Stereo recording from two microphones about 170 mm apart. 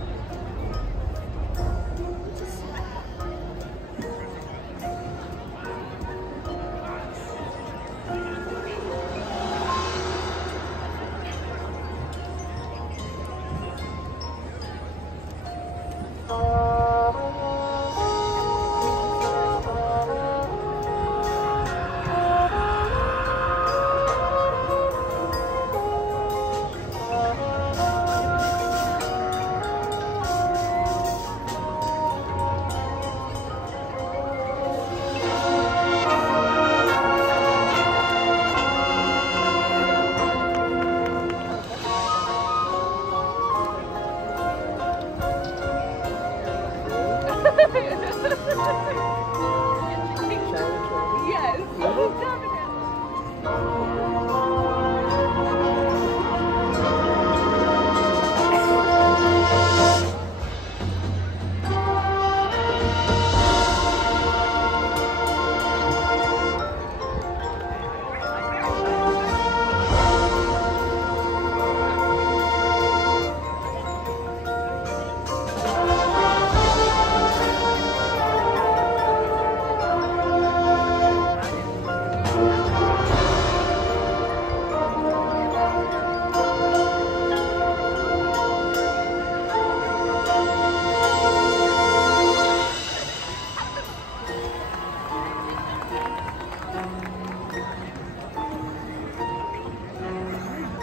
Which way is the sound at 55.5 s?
20° left (ahead or behind).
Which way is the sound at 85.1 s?
15° left (ahead or behind).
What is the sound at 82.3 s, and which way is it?
Music, 20° left (ahead or behind).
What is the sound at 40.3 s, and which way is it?
Music, 5° left (ahead or behind).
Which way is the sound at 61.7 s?
20° left (ahead or behind).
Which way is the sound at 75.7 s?
20° left (ahead or behind).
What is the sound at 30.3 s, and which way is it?
Organ, 15° left (ahead or behind).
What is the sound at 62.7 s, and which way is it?
Music, centre (ahead or behind).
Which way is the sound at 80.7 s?
20° left (ahead or behind).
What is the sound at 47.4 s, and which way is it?
Music, centre (ahead or behind).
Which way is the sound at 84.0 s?
20° left (ahead or behind).